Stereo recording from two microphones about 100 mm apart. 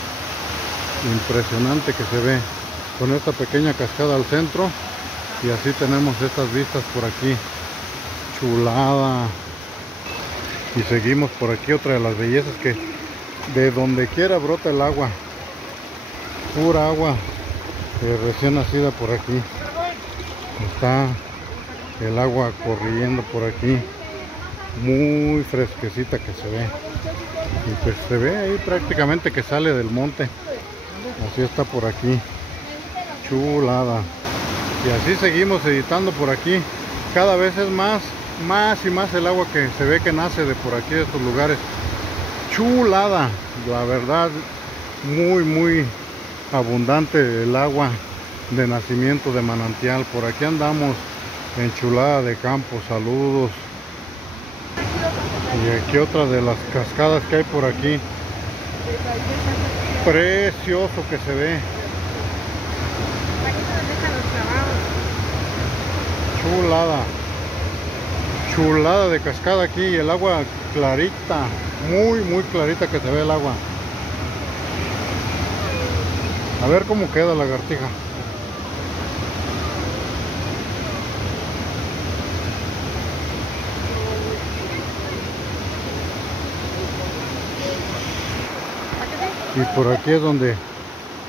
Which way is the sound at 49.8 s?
5° right (ahead or behind).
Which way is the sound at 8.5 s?
5° left (ahead or behind).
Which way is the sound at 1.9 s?
Centre (ahead or behind).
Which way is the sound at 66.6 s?
15° left (ahead or behind).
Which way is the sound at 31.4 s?
40° left (ahead or behind).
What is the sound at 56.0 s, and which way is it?
Speech, centre (ahead or behind).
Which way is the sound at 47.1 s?
25° left (ahead or behind).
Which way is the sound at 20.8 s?
30° left (ahead or behind).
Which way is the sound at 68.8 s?
5° left (ahead or behind).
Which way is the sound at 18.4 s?
55° left (ahead or behind).